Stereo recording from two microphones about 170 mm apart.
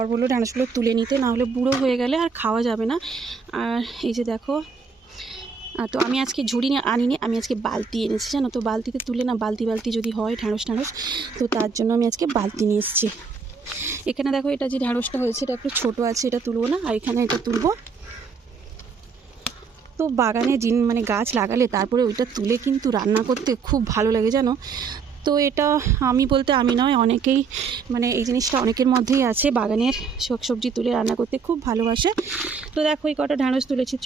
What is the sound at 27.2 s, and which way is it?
Speech, 45° right (ahead or behind).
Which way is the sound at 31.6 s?
25° right (ahead or behind).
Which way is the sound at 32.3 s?
5° right (ahead or behind).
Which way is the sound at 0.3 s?
20° right (ahead or behind).